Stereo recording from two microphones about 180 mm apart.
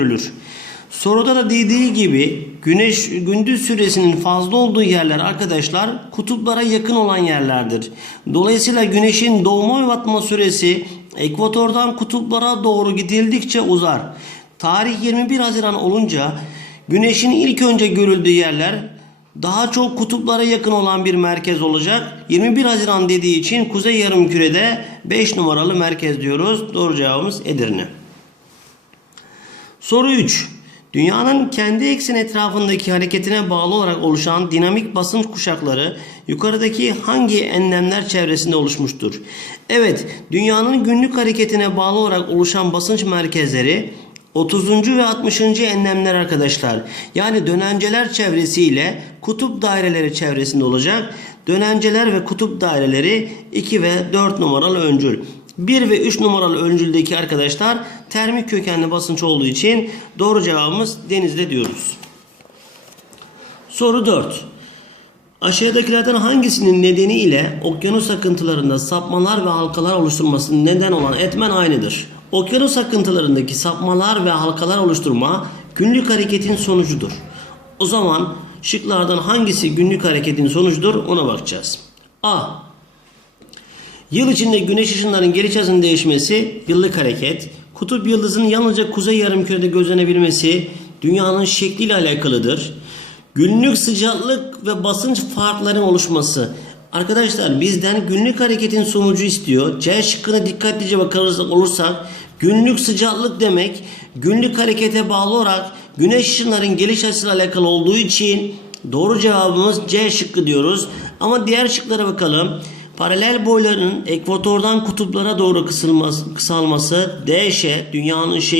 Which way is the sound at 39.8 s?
80° left.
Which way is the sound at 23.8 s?
55° left (ahead or behind).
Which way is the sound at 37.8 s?
80° left.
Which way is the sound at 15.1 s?
55° left (ahead or behind).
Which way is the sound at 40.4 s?
55° left (ahead or behind).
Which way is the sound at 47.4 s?
50° left (ahead or behind).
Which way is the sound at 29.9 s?
50° left (ahead or behind).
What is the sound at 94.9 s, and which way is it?
A man's voice, 40° left (ahead or behind).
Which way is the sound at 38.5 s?
55° left (ahead or behind).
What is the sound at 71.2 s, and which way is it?
A man's voice, 40° left (ahead or behind).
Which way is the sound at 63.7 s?
45° left (ahead or behind).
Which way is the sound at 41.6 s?
60° left (ahead or behind).